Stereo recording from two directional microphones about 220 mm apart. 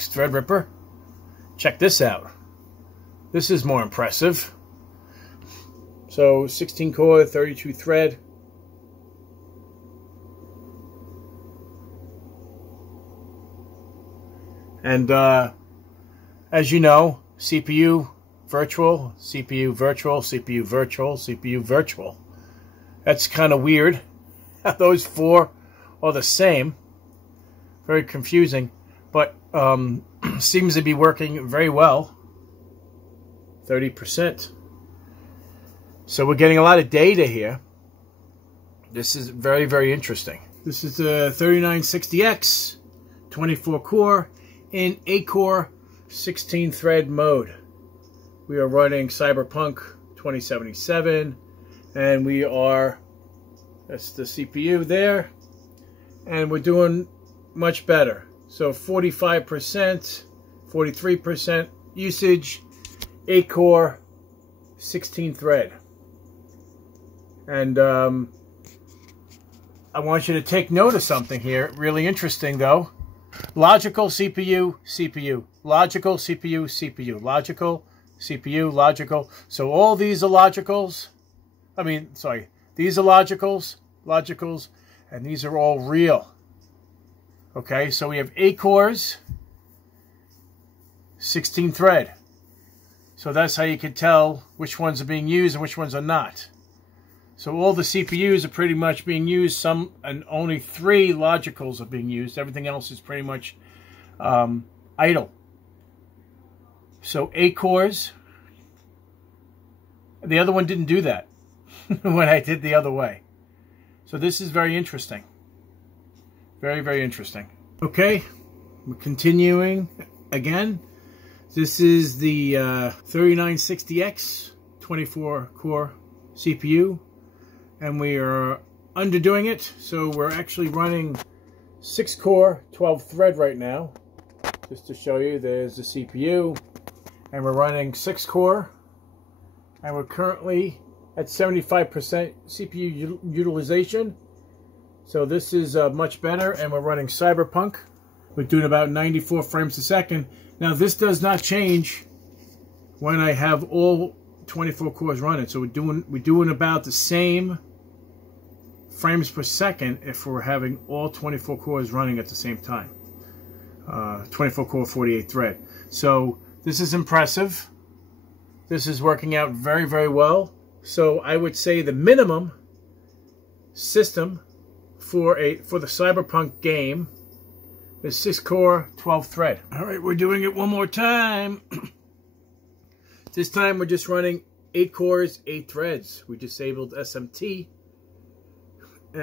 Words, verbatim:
Threadripper. Check this out. This is more impressive. So sixteen core, thirty-two thread. And uh, as you know, C P U virtual, C P U virtual, C P U virtual, C P U virtual. That's kind of weird. Those four are the same. Very confusing, but um, seems to be working very well. thirty percent. So we're getting a lot of data here. This is very, very interesting. This is the thirty-nine sixty X, twenty-four core, in eight core, sixteen thread mode. We are running Cyberpunk twenty seventy-seven, and we are, that's the C P U there, and we're doing much better. So forty-five percent, forty-three percent usage, eight core, sixteen thread. And um, I want you to take note of something here. Really interesting though. Logical C P U, C P U. Logical C P U, C P U. Logical C P U, logical. So all these are logicals. I mean, sorry. These are logicals, logicals, and these are all real. Okay, so we have eight cores, sixteen thread. So that's how you can tell which ones are being used and which ones are not. So all the C P Us are pretty much being used. Some and only three logicals are being used. Everything else is pretty much um, idle. So eight cores. The other one didn't do that when I did the other way. So this is very interesting. Very, very interesting. Okay, we're continuing again. This is the uh, thirty-nine sixty X, twenty-four core C P U. And we are underdoing it. So we're actually running six core, twelve thread right now. Just to show you, there's the C P U. And we're running six core. And we're currently at seventy-five percent C P U utilization. So this is uh, much better, and we're running Cyberpunk. We're doing about ninety-four frames a second. Now this does not change when I have all twenty-four cores running. So we're doing we're doing about the same frames per second if we're having all twenty-four cores running at the same time. Uh, twenty-four core, forty-eight thread. So this is impressive. This is working out very, very well. So I would say the minimum system for a for the Cyberpunk game is six core, twelve thread. All right, we're doing it one more time. This time we're just running eight cores, eight threads. We disabled S M T.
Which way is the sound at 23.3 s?
Centre (ahead or behind).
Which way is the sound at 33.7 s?
Centre (ahead or behind).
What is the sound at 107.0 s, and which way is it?
Speech, 5° right (ahead or behind).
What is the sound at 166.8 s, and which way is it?
Speech, centre (ahead or behind).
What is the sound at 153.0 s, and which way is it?
Speech, 10° right (ahead or behind).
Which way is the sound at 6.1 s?
Centre (ahead or behind).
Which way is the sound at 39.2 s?
Centre (ahead or behind).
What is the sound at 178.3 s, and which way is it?
Speech, centre (ahead or behind).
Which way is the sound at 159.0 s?
10° right (ahead or behind).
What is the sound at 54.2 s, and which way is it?
Speech, 15° left (ahead or behind).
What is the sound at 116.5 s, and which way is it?
Speech, 5° right (ahead or behind).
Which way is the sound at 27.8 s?
Centre (ahead or behind).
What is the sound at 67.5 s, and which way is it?
Speech, 10° right (ahead or behind).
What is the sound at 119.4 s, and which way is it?
Speech, 20° right (ahead or behind).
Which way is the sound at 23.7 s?
Centre (ahead or behind).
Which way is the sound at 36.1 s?
Centre (ahead or behind).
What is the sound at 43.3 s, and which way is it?
Speech, centre (ahead or behind).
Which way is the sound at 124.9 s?
10° right (ahead or behind).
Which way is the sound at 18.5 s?
5° right (ahead or behind).